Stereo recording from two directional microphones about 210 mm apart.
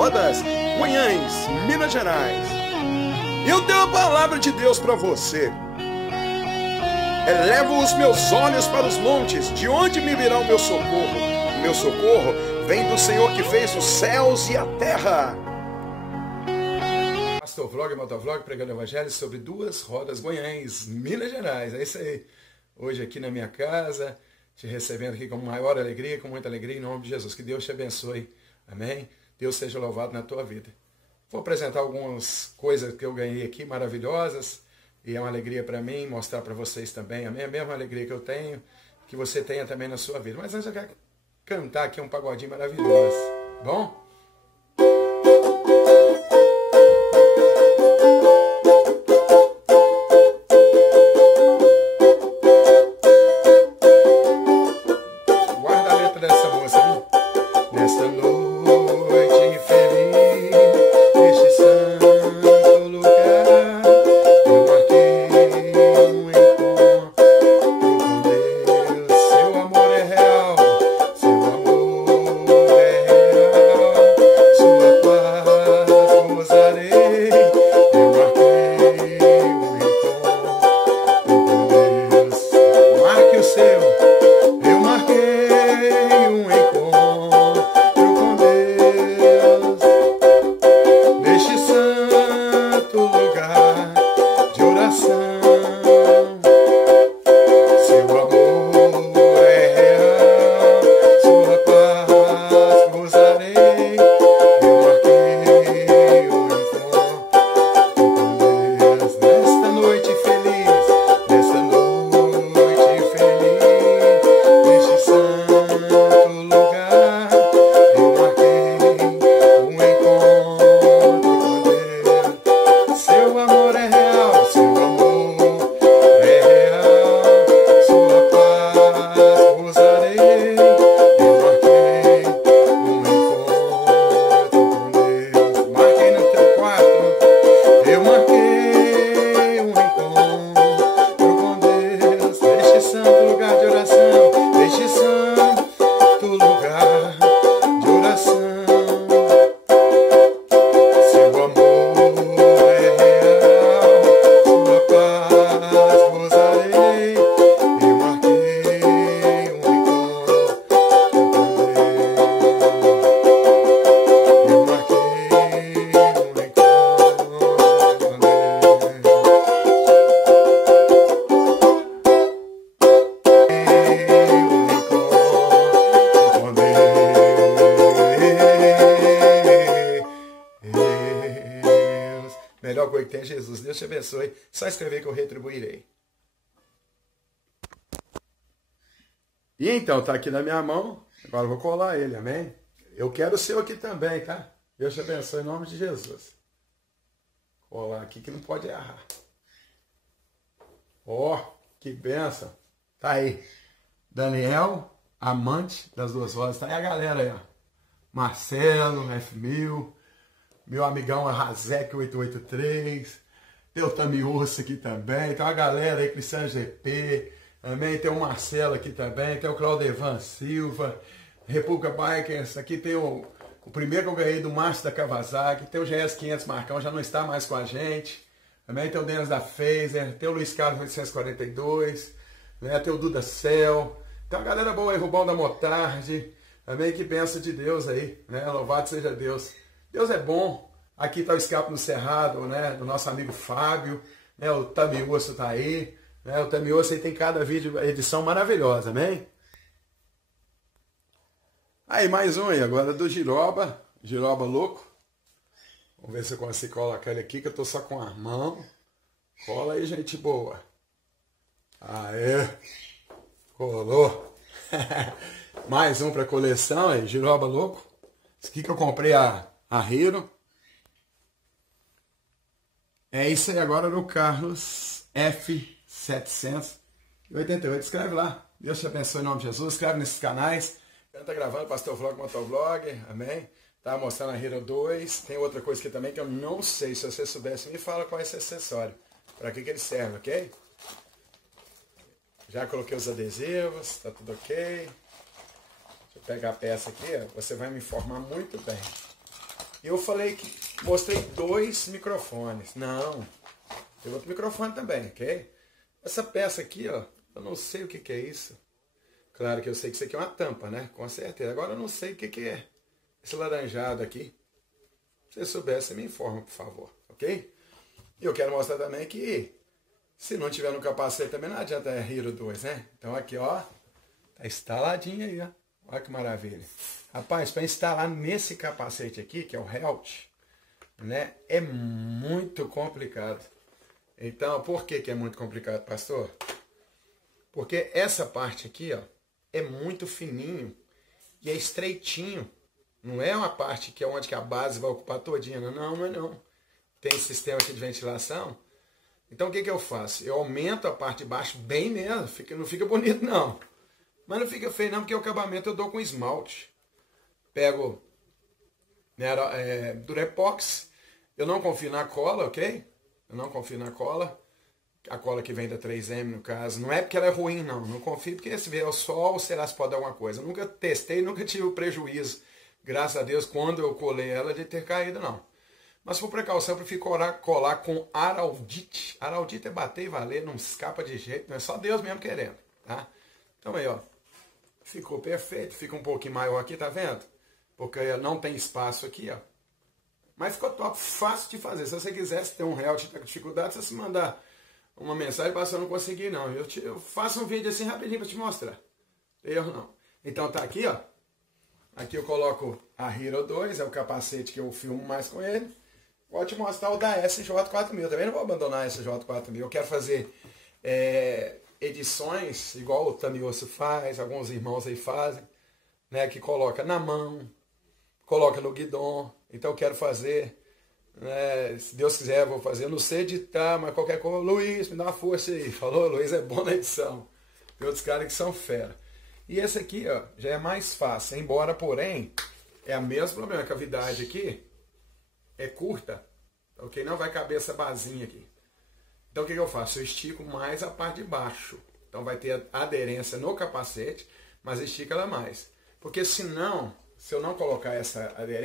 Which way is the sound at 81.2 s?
Centre (ahead or behind).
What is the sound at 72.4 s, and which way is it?
Music, centre (ahead or behind).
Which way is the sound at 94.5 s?
Centre (ahead or behind).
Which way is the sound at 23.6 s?
Centre (ahead or behind).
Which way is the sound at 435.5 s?
10° right (ahead or behind).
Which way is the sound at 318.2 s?
Centre (ahead or behind).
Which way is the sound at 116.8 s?
Centre (ahead or behind).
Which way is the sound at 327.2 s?
10° left (ahead or behind).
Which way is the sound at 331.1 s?
10° left (ahead or behind).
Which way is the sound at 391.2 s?
10° right (ahead or behind).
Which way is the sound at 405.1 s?
5° left (ahead or behind).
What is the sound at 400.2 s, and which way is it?
Speech, 10° right (ahead or behind).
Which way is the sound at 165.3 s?
Centre (ahead or behind).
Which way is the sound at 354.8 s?
Centre (ahead or behind).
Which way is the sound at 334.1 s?
5° right (ahead or behind).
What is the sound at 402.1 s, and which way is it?
Speech, centre (ahead or behind).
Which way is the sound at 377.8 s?
Centre (ahead or behind).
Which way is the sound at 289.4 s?
Centre (ahead or behind).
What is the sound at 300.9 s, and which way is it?
Speech, 5° left (ahead or behind).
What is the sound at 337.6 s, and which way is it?
Speech, centre (ahead or behind).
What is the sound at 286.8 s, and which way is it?
Speech, centre (ahead or behind).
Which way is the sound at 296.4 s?
5° left (ahead or behind).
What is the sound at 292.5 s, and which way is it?
Speech, centre (ahead or behind).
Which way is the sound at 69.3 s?
Centre (ahead or behind).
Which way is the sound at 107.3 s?
Centre (ahead or behind).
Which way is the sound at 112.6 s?
Centre (ahead or behind).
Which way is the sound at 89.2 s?
Centre (ahead or behind).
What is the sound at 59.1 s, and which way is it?
Music, centre (ahead or behind).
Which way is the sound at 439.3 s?
10° right (ahead or behind).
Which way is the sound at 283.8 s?
Centre (ahead or behind).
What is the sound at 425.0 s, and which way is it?
Speech, 5° right (ahead or behind).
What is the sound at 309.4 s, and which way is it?
Speech, 5° right (ahead or behind).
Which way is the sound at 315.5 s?
Centre (ahead or behind).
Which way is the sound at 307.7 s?
Centre (ahead or behind).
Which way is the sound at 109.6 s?
Centre (ahead or behind).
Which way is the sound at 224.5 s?
25° right (ahead or behind).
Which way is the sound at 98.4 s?
5° left (ahead or behind).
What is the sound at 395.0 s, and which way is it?
Speech, 5° right (ahead or behind).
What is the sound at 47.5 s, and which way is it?
Music, centre (ahead or behind).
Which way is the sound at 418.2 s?
Centre (ahead or behind).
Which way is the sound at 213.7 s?
20° right (ahead or behind).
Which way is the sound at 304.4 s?
5° left (ahead or behind).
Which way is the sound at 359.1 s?
Centre (ahead or behind).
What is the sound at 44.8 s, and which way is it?
Music, centre (ahead or behind).